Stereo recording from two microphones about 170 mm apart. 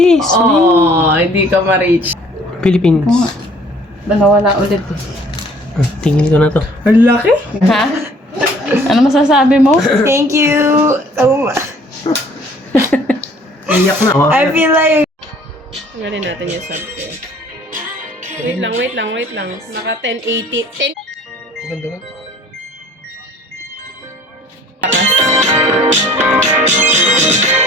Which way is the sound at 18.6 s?
90° right.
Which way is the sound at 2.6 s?
5° left (ahead or behind).